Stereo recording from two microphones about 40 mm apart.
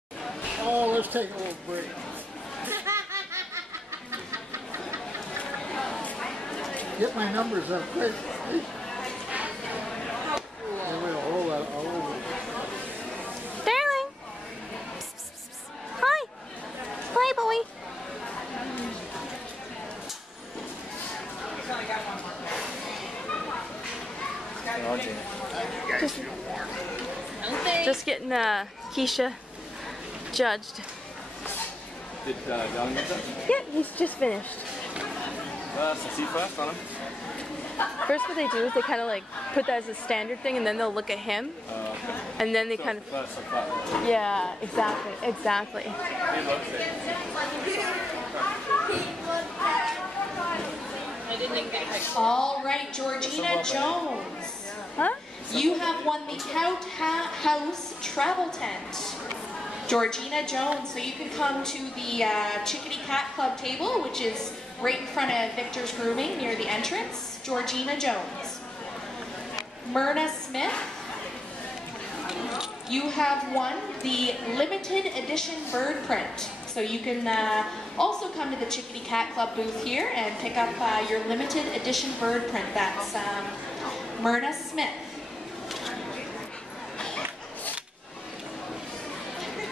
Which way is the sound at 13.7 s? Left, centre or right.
Centre.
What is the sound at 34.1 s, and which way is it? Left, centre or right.
Speech, left.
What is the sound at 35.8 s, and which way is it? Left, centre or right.
Speech, left.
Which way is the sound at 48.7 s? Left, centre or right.
Left.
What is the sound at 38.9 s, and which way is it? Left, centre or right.
A woman's voice, left.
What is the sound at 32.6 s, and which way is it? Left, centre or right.
Speech, left.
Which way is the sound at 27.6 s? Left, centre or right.
Right.